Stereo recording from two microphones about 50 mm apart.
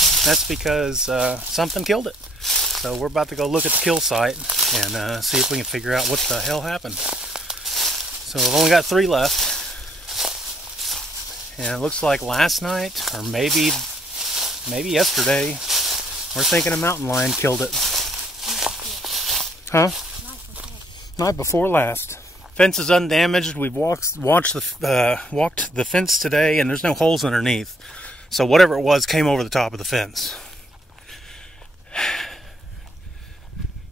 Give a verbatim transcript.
That's because uh, something killed it. So we're about to go look at the kill site and uh, see if we can figure out what the hell happened. So we've only got three left. And it looks like last night, or maybe maybe yesterday, we're thinking a mountain lion killed it. Huh? Night before last. Fence is undamaged. We've walked watched the uh, walked the fence today, and there's no holes underneath. So whatever it was came over the top of the fence.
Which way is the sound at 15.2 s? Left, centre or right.
Centre.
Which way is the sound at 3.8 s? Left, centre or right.
Centre.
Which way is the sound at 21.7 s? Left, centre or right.
Left.